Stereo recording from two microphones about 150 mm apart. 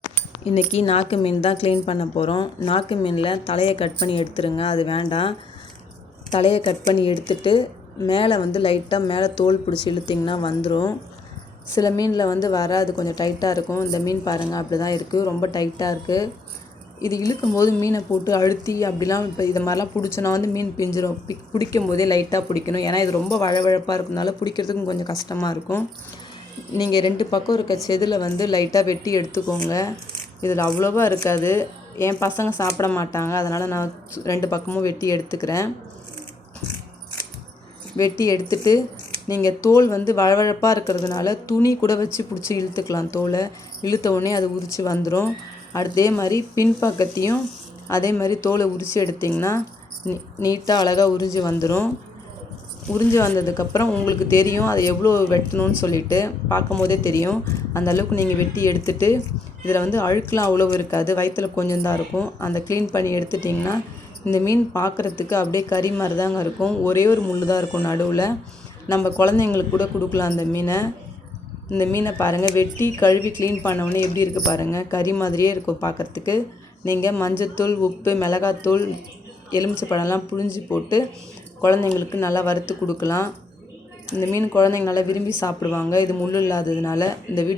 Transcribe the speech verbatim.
இன்றைக்கி நாக்கு மீன் தான் க்ளீன் பண்ண போகிறோம். நாக்கு மீனில் தலையை கட் பண்ணி எடுத்துருங்க, அது வேண்டாம். தலையை கட் பண்ணி எடுத்துட்டு மேலே வந்து லைட்டாக மேலே தோல் பிடிச்சி இழுத்திங்கன்னா வந்துடும். சில மீனில் வந்து வராது, கொஞ்சம் டைட்டாக இருக்கும். இந்த மீன் பாருங்கள் அப்படி தான் இருக்குது, ரொம்ப டைட்டாக இருக்குது. இது இழுக்கும்போது மீனை போட்டு அழுத்தி அப்படிலாம் இப்போ இது மாதிரிலாம் பிடிச்சோன்னா வந்து மீன் பிஞ்சிரும். பி பிடிக்கும் போதே லைட்டாக பிடிக்கணும், ஏன்னா இது ரொம்ப வழவழப்பாக இருக்கிறதுனால பிடிக்கிறதுக்கும் கொஞ்சம் கஷ்டமாக இருக்கும். நீங்கள் ரெண்டு பக்கம் இருக்க செதில் வந்து லைட்டாக வெட்டி எடுத்துக்கோங்க. இதில் அவ்வளோவா இருக்காது, என் பசங்க சாப்பிட மாட்டாங்க, அதனால் நான் ரெண்டு பக்கமும் வெட்டி எடுத்துக்கிறேன். வெட்டி எடுத்துட்டு நீங்கள் தோல் வந்து வழவழப்பாக இருக்கிறதுனால துணி கூட வச்சு பிடிச்சி இழுத்துக்கலாம். தோலை இழுத்த உடனே அது உரித்து வந்துடும். அதே மாதிரி பின்பக்கத்தையும் அதே மாதிரி தோலை உரித்து எடுத்திங்கன்னா நீ நீட்டாக அழகாக உரிஞ்சு வந்துடும். உறிஞ்சி வந்ததுக்கப்புறம் உங்களுக்கு தெரியும் அதை எவ்வளோ வெட்டணும்னு சொல்லிட்டு பார்க்கும் போதே தெரியும். அந்த அளவுக்கு நீங்கள் வெட்டி எடுத்துட்டு இதில் வந்து அழுக்கெலாம் அவ்வளோ இருக்காது, வயிற்றில் கொஞ்சம் தான் இருக்கும். அந்த க்ளீன் பண்ணி எடுத்துட்டிங்கன்னா இந்த மீன் பார்க்குறதுக்கு அப்படியே கறி மாதிரி தாங்க இருக்கும். ஒரே ஒரு முள் தான் இருக்கும் நடுவில். நம்ம குழந்தைங்களுக்கு கூட கொடுக்கலாம் அந்த மீனை. இந்த மீனை பாருங்கள், வெட்டி கழுவி க்ளீன் பண்ணவுடனே எப்படி இருக்குது பாருங்கள், கறி மாதிரியே இருக்கும் பார்க்குறதுக்கு. நீங்கள் மஞ்சத்தூள், உப்பு, மிளகாத்தூள், எலுமிச்சை பழம்லாம் புழிஞ்சி போட்டு குழந்தைங்களுக்கு நல்லா வறுத்து கொடுக்கலாம். இந்த மீன் குழந்தைங்க நல்லா விரும்பி சாப்பிடுவாங்க, இது முள் இல்லாததுனால. இந்த வீடியோ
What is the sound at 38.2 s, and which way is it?
Speech, 20° left (ahead or behind).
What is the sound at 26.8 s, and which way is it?
Speech, 25° left (ahead or behind).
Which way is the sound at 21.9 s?
25° left (ahead or behind).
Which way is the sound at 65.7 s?
15° left (ahead or behind).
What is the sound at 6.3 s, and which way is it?
A woman's voice, 40° left (ahead or behind).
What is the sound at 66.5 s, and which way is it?
Speech, 5° left (ahead or behind).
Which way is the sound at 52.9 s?
20° left (ahead or behind).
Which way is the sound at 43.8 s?
20° left (ahead or behind).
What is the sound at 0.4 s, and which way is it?
A woman's voice, 45° left (ahead or behind).